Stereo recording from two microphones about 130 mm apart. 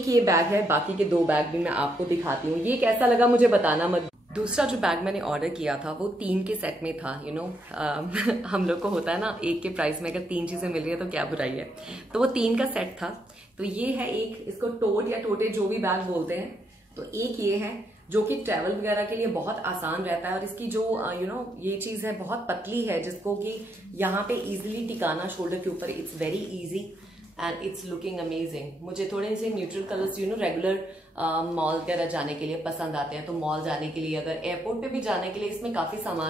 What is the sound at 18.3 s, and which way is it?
Speech, 20° right (ahead or behind).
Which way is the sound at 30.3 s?
5° right (ahead or behind).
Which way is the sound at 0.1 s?
25° right (ahead or behind).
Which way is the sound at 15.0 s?
20° right (ahead or behind).